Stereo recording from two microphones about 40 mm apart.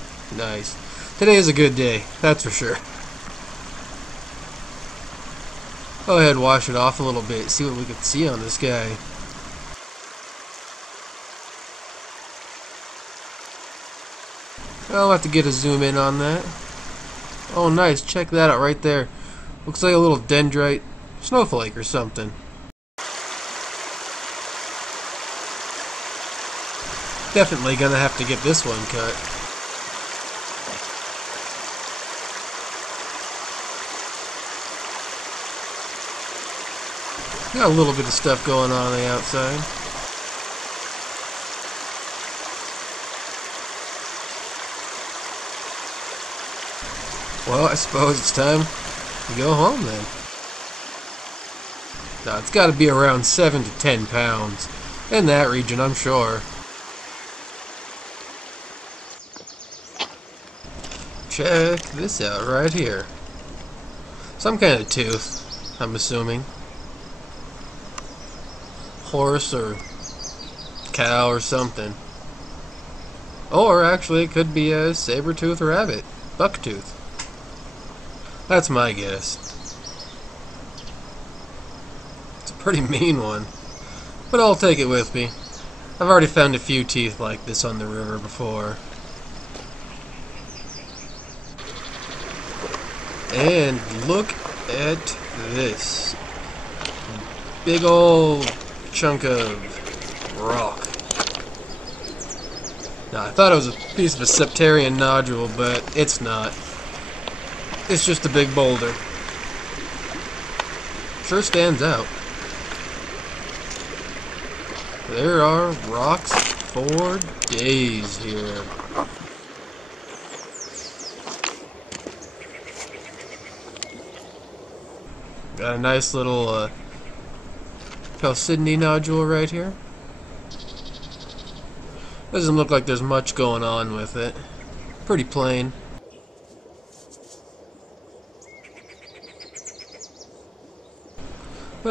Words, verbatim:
Nice. Today is a good day, that's for sure. Go ahead and wash it off a little bit, see what we can see on this guy. I'll have to get a zoom in on that. Oh nice, check that out right there. Looks like a little dendrite snowflake or something. Definitely gonna have to get this one cut. Got a little bit of stuff going on on the outside. Well, I suppose it's time to go home then. Now, it's got to be around seven to ten pounds. In that region, I'm sure. Check this out right here. Some kind of tooth, I'm assuming. Horse or cow or something. Or actually it could be a saber-tooth rabbit. Bucktooth. That's my guess. It's a pretty mean one. But I'll take it with me. I've already found a few teeth like this on the river before. And look at this. Big old chunk of rock. Now, I thought it was a piece of a septarian nodule, but it's not. It's just a big boulder. Sure stands out. There are rocks for days here. Got a nice little uh, Chalcedony nodule right here. Doesn't look like there's much going on with it. Pretty plain.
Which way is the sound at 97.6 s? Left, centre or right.
Centre.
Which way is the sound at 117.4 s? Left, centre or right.
Centre.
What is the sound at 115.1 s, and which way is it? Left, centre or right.
Speech, centre.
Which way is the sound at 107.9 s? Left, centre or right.
Centre.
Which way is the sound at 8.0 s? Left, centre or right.
Centre.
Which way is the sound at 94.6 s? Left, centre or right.
Centre.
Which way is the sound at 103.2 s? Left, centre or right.
Centre.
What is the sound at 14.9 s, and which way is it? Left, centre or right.
Speech, centre.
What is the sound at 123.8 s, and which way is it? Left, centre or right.
Boat, centre.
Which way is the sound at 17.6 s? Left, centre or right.
Centre.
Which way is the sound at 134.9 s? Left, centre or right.
Centre.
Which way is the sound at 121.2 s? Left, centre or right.
Right.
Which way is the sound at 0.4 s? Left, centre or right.
Centre.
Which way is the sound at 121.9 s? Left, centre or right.
Centre.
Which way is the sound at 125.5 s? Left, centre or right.
Centre.